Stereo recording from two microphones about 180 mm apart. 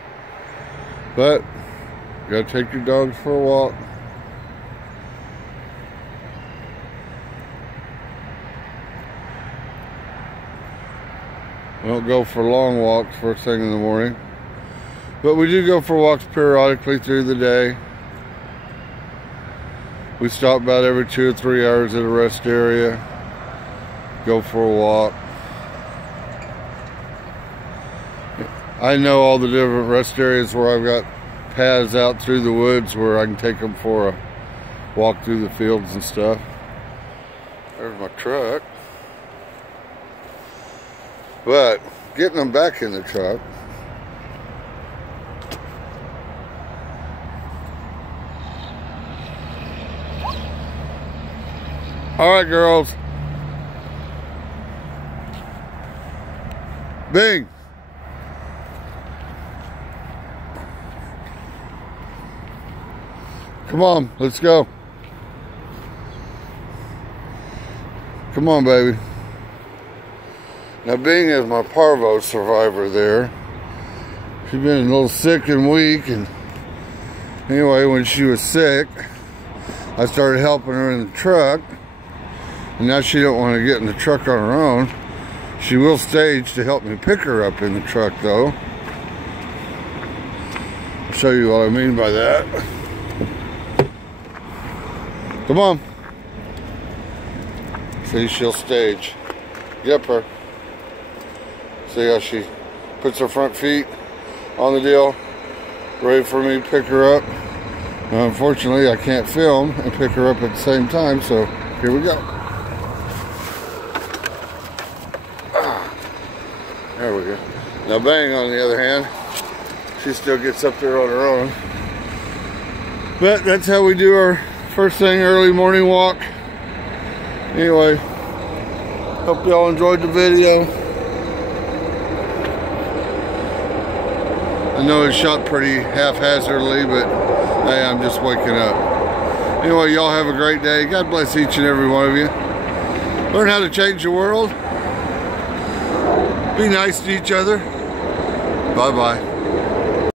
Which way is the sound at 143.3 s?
Centre (ahead or behind).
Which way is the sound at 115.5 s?
30° left (ahead or behind).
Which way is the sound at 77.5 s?
15° right (ahead or behind).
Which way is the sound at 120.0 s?
20° left (ahead or behind).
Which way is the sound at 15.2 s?
5° left (ahead or behind).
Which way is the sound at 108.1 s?
5° right (ahead or behind).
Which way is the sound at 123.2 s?
25° left (ahead or behind).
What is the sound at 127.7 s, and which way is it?
Speech, 30° left (ahead or behind).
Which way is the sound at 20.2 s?
5° left (ahead or behind).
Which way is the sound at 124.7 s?
Centre (ahead or behind).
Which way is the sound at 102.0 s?
Centre (ahead or behind).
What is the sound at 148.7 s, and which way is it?
A man's voice, 30° right (ahead or behind).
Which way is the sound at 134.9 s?
5° right (ahead or behind).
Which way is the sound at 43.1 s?
30° left (ahead or behind).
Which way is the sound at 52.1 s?
10° left (ahead or behind).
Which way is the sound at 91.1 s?
15° right (ahead or behind).